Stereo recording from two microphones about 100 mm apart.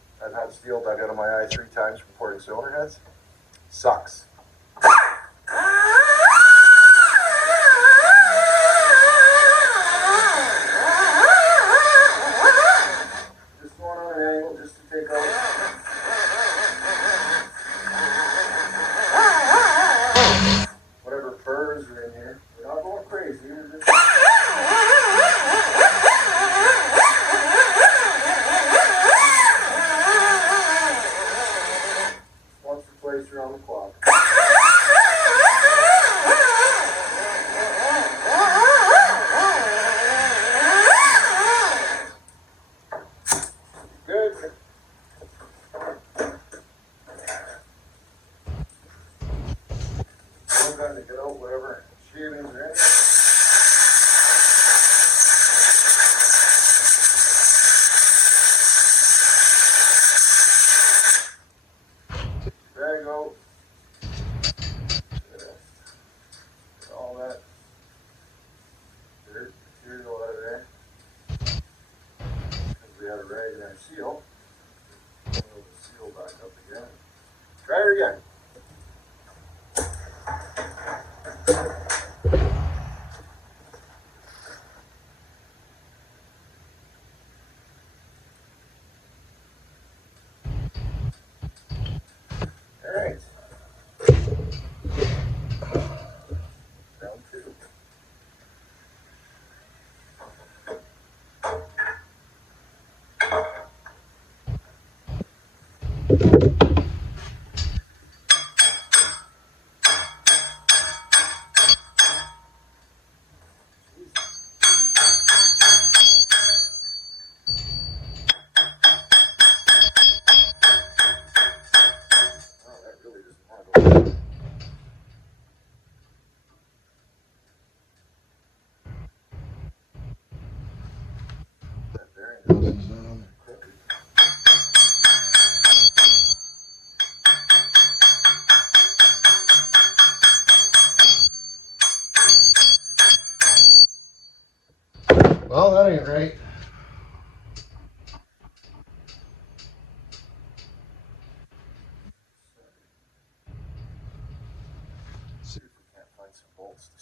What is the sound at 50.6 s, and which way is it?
Snort, centre (ahead or behind).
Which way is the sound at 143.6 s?
15° left (ahead or behind).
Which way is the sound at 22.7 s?
Centre (ahead or behind).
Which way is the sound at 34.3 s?
Centre (ahead or behind).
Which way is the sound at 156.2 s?
5° left (ahead or behind).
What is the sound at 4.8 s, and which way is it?
Dog, centre (ahead or behind).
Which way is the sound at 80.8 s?
Centre (ahead or behind).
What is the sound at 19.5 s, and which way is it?
Music, centre (ahead or behind).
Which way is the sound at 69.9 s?
Centre (ahead or behind).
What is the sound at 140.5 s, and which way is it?
Bell, centre (ahead or behind).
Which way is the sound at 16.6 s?
Centre (ahead or behind).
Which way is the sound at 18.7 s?
Centre (ahead or behind).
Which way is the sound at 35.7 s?
10° left (ahead or behind).